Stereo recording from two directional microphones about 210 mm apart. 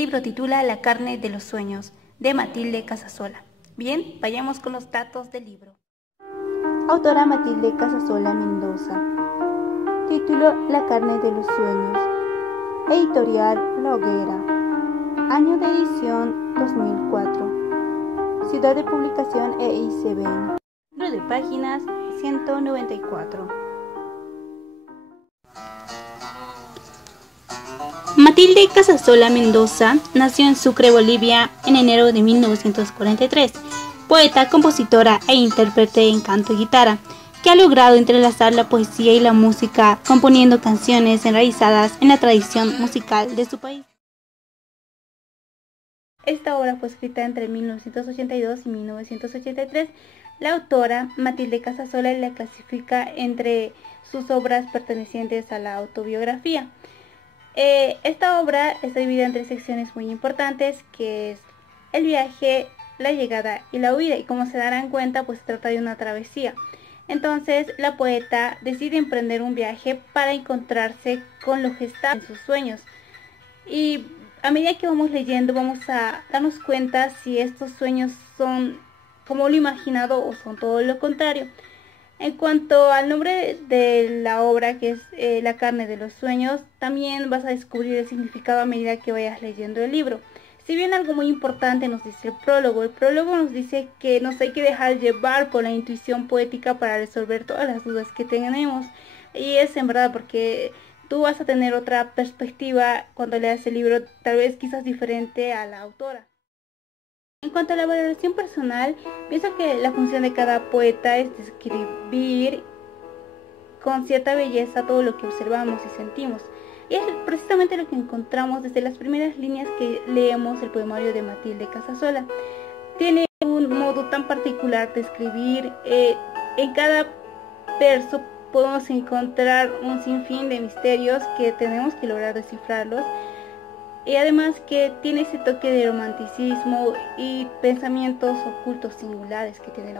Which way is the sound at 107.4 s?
5° left (ahead or behind).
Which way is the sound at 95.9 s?
10° left (ahead or behind).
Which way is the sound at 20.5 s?
5° right (ahead or behind).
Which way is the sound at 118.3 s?
5° left (ahead or behind).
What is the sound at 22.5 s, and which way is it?
Speech, 5° right (ahead or behind).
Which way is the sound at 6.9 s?
15° left (ahead or behind).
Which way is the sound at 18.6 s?
15° left (ahead or behind).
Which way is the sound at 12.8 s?
15° left (ahead or behind).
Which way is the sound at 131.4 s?
Centre (ahead or behind).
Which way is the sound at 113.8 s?
5° left (ahead or behind).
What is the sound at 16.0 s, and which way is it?
A woman's voice, 15° left (ahead or behind).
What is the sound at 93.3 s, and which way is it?
Speech, 5° left (ahead or behind).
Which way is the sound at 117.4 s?
5° left (ahead or behind).